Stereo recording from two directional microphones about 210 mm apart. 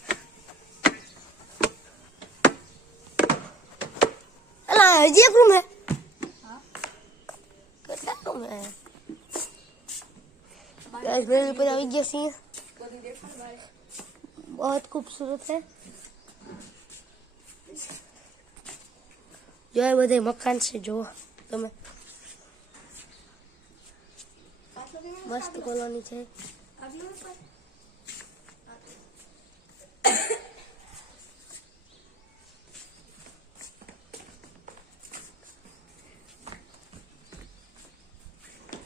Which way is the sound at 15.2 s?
25° right (ahead or behind).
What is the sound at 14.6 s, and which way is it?
Speech, 15° right (ahead or behind).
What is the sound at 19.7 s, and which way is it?
A woman's voice, 5° right (ahead or behind).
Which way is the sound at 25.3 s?
25° left (ahead or behind).